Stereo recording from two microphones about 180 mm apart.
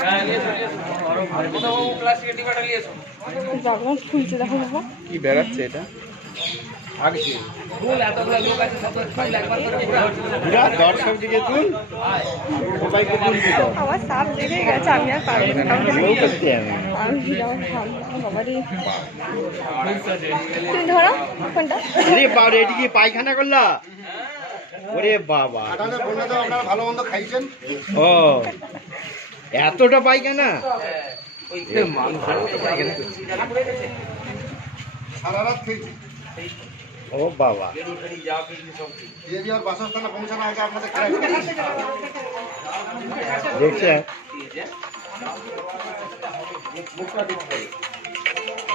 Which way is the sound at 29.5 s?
55° left (ahead or behind).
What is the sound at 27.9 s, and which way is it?
A man's voice, 55° left (ahead or behind).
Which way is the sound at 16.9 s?
25° left (ahead or behind).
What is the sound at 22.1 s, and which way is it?
Speech, 55° left (ahead or behind).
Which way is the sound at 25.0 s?
55° left (ahead or behind).